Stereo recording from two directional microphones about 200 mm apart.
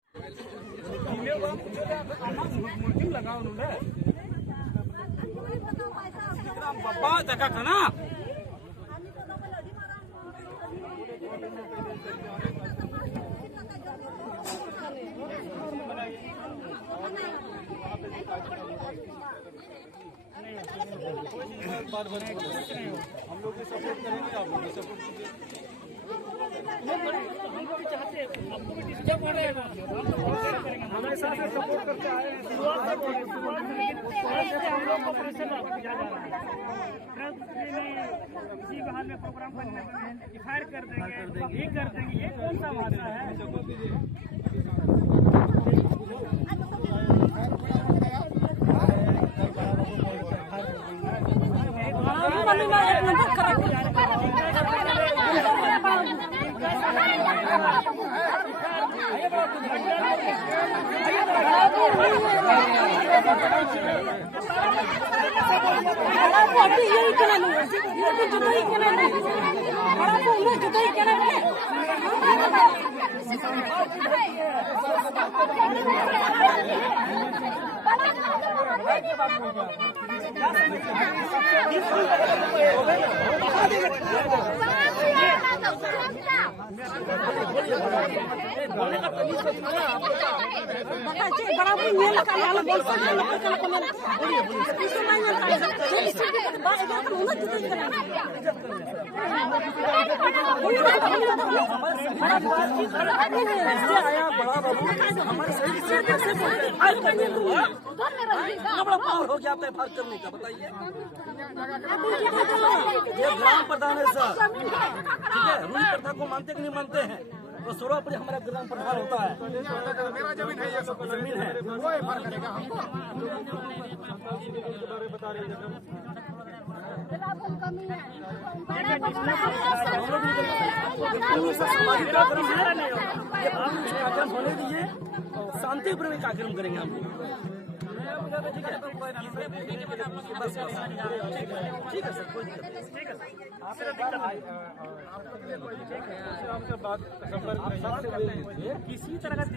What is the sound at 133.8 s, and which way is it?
Speech, 5° right (ahead or behind).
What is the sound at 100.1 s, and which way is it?
Speech, 10° right (ahead or behind).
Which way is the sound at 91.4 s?
15° left (ahead or behind).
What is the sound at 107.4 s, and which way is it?
Speech, centre (ahead or behind).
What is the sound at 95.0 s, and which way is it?
Speech, 20° left (ahead or behind).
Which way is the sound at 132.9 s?
10° left (ahead or behind).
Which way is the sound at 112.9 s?
20° left (ahead or behind).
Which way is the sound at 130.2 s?
5° left (ahead or behind).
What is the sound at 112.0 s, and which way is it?
Speech, 35° left (ahead or behind).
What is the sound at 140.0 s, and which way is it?
Speech, 5° right (ahead or behind).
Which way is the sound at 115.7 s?
10° right (ahead or behind).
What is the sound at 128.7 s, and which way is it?
Speech, 20° left (ahead or behind).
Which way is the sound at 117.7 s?
Centre (ahead or behind).